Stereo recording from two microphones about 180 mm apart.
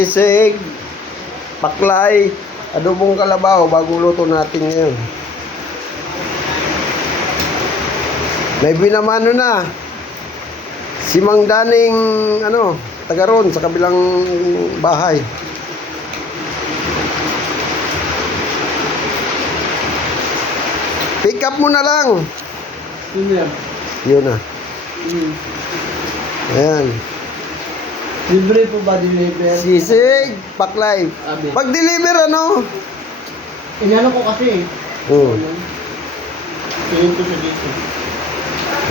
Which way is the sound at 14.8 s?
25° left (ahead or behind).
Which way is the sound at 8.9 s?
15° left (ahead or behind).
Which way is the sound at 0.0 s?
10° left (ahead or behind).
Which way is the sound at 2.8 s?
30° left (ahead or behind).